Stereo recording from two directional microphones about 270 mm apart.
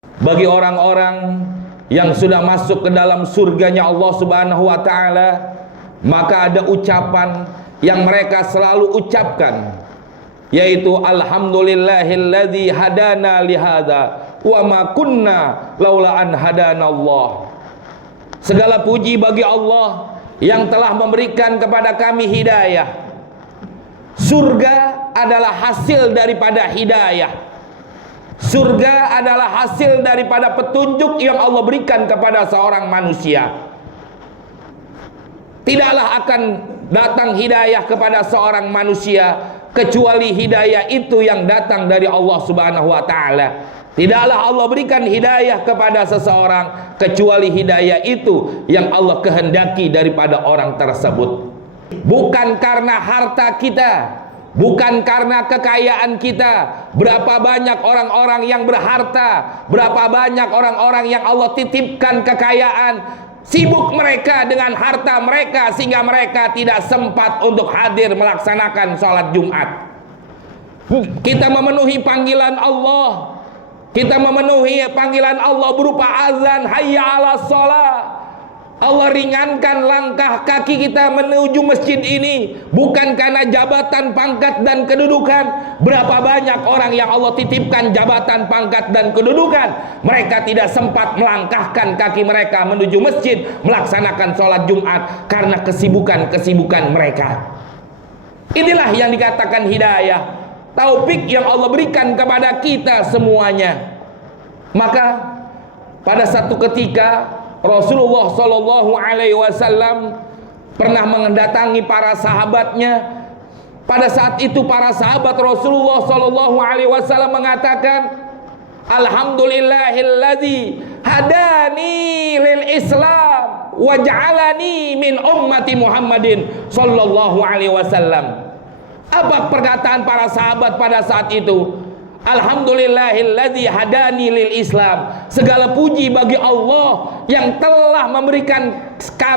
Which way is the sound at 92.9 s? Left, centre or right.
Right.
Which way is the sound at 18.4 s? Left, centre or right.
Right.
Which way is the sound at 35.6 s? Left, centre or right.
Right.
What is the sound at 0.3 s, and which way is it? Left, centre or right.
A man's voice, right.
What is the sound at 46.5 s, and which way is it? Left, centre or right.
A man's voice, right.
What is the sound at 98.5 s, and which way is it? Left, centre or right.
A man's voice, right.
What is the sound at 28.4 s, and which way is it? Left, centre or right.
A man's voice, right.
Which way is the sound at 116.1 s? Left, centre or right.
Right.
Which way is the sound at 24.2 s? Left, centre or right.
Right.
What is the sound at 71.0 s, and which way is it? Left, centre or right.
A man's voice, right.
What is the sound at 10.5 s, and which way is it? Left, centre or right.
A man's voice, right.